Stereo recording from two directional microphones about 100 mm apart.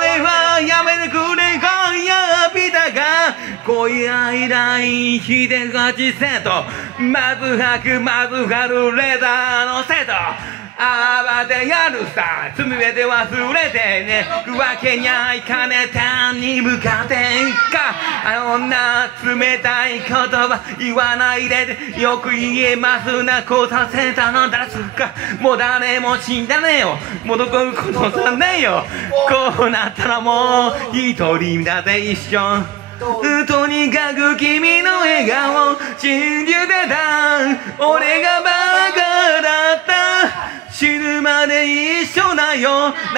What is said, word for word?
やめてくれ今夜ビタが恋愛代ひてんはちセントまず吐くまず張るレザーのセットあばでやるさ罪めて忘れてねくわけにはいかねたに向かってかあのな冷たい言葉言わないでよく言えますなこうさせたのだすかもう誰も死んだねよもうどこもことさねえよこうなったらもう一人だって一緒とにかく君の笑顔信じてた俺がバカだった死ぬまで一緒だよ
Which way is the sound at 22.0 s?
15° left (ahead or behind).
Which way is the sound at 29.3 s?
25° left (ahead or behind).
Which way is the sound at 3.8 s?
35° left (ahead or behind).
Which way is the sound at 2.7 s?
30° left (ahead or behind).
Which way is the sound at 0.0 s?
10° left (ahead or behind).